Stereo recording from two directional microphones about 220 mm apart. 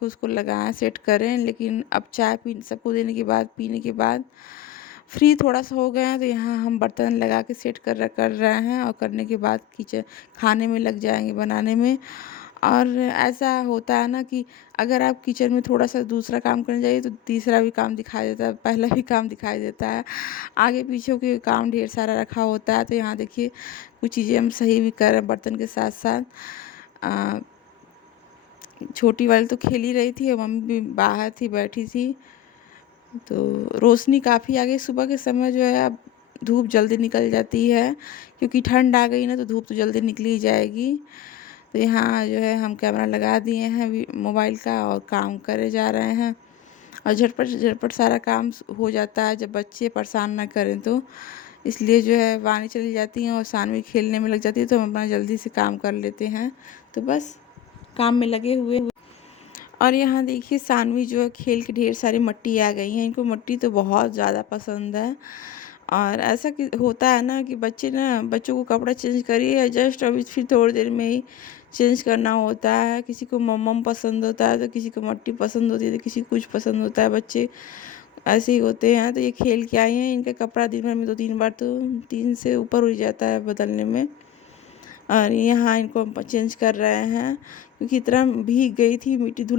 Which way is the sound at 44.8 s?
40° left (ahead or behind).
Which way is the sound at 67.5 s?
40° left (ahead or behind).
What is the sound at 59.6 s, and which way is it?
Speech, 40° left (ahead or behind).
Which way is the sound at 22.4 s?
40° left (ahead or behind).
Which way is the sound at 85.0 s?
35° left (ahead or behind).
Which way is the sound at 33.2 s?
40° left (ahead or behind).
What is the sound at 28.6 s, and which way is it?
Speech, 40° left (ahead or behind).